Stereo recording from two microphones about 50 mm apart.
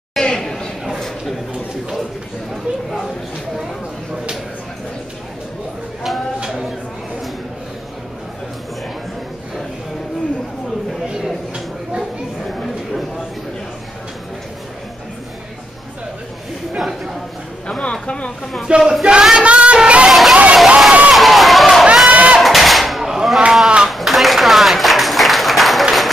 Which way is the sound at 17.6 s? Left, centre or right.
Centre.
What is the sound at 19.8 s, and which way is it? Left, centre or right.
Music, right.